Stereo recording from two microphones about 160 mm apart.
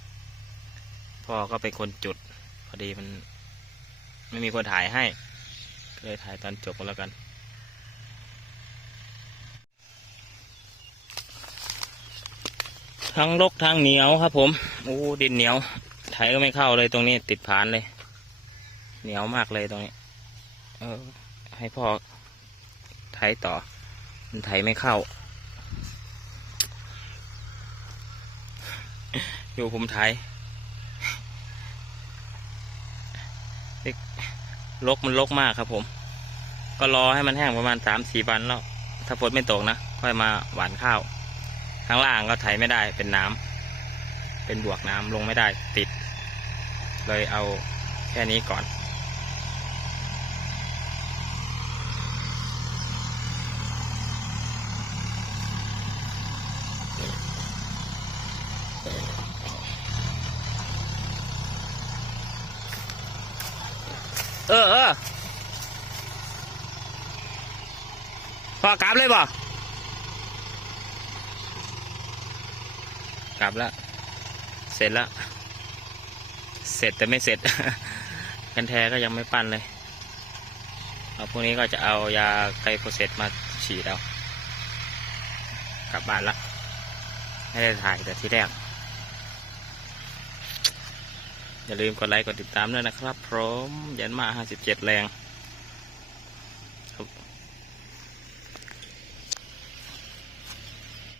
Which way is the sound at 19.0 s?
15° left (ahead or behind).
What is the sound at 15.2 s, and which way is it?
Speech, 10° left (ahead or behind).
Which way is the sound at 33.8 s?
5° left (ahead or behind).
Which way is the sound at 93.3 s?
Centre (ahead or behind).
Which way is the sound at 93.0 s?
10° right (ahead or behind).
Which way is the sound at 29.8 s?
5° left (ahead or behind).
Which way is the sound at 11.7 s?
10° right (ahead or behind).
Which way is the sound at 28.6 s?
5° left (ahead or behind).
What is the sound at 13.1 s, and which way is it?
Speech, 40° left (ahead or behind).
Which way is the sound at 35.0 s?
5° left (ahead or behind).